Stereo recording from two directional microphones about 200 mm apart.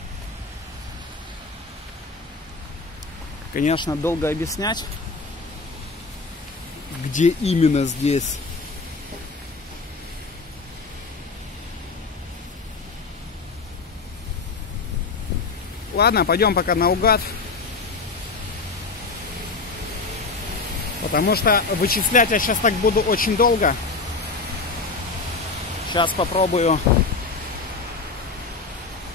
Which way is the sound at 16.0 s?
50° left (ahead or behind).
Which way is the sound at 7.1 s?
35° left (ahead or behind).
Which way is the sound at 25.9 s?
25° left (ahead or behind).